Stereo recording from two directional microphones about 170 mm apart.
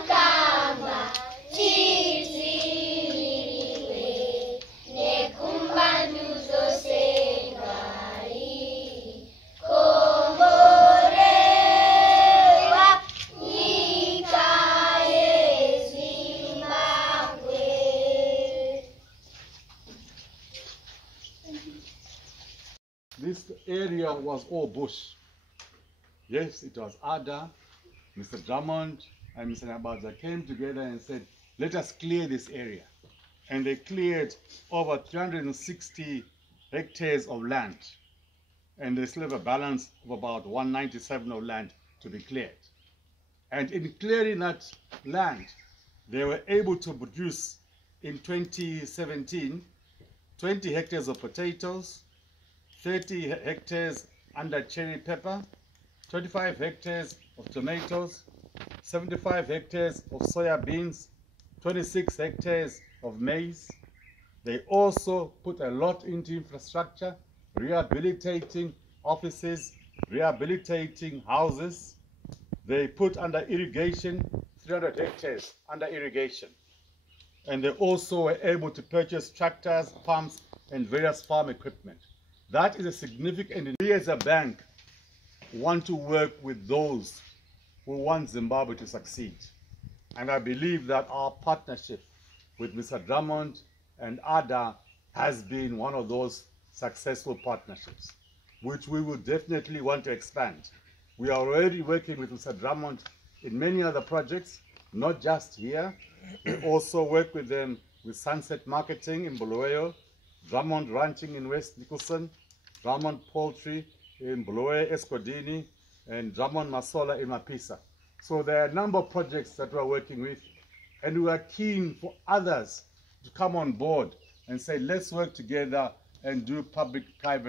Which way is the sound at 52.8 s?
5° left (ahead or behind).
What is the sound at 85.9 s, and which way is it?
Speech, 20° left (ahead or behind).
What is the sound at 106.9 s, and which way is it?
Speech, 15° left (ahead or behind).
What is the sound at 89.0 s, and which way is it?
Speech, 45° left (ahead or behind).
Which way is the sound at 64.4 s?
Centre (ahead or behind).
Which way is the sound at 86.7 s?
5° left (ahead or behind).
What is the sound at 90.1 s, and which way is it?
A man's voice, 5° left (ahead or behind).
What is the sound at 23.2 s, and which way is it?
Speech, 5° right (ahead or behind).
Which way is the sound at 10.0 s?
15° right (ahead or behind).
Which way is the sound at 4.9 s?
10° right (ahead or behind).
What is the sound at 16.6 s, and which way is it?
Choir, 5° right (ahead or behind).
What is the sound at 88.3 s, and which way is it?
Speech, 20° left (ahead or behind).